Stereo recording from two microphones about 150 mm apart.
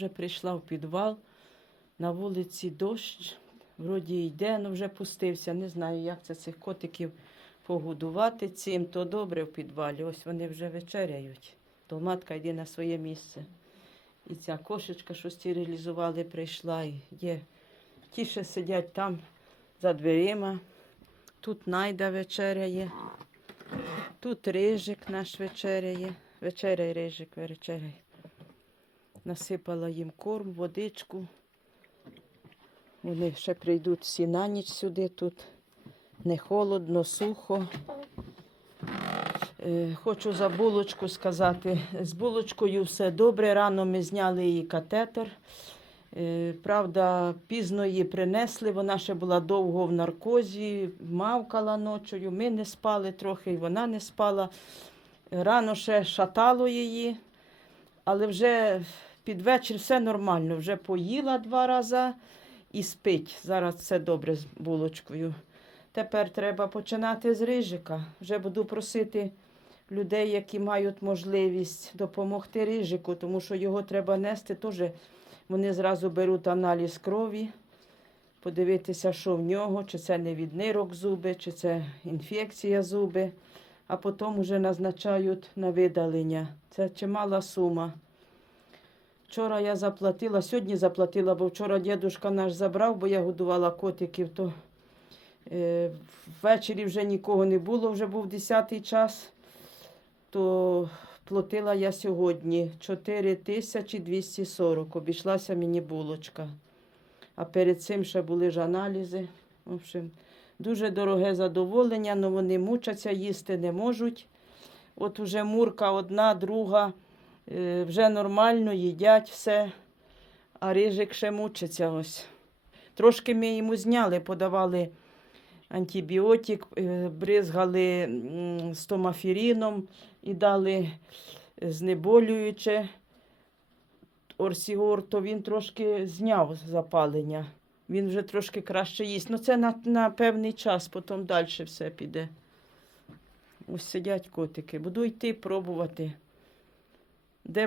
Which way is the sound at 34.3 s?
30° left (ahead or behind).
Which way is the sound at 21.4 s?
5° left (ahead or behind).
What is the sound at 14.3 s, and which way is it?
Speech, 10° right (ahead or behind).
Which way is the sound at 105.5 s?
Centre (ahead or behind).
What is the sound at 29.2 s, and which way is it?
Speech, centre (ahead or behind).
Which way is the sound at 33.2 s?
20° left (ahead or behind).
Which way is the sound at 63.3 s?
10° right (ahead or behind).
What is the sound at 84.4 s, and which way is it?
Speech, centre (ahead or behind).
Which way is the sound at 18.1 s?
15° left (ahead or behind).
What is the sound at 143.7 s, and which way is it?
Speech, 5° left (ahead or behind).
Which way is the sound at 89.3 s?
Centre (ahead or behind).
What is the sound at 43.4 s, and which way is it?
Speech, centre (ahead or behind).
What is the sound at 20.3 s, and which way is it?
Speech, 20° left (ahead or behind).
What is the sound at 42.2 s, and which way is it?
Speech, 10° left (ahead or behind).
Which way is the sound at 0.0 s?
Centre (ahead or behind).